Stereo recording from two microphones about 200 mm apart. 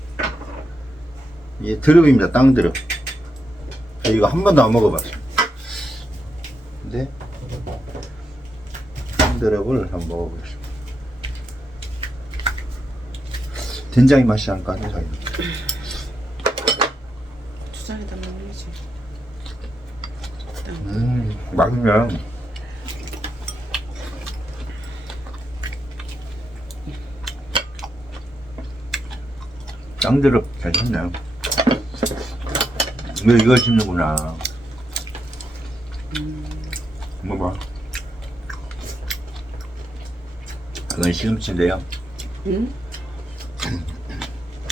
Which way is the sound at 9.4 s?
Centre (ahead or behind).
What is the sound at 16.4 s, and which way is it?
Dishes, 25° right (ahead or behind).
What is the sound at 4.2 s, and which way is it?
Speech, 10° left (ahead or behind).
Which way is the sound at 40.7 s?
Centre (ahead or behind).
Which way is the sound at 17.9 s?
60° right (ahead or behind).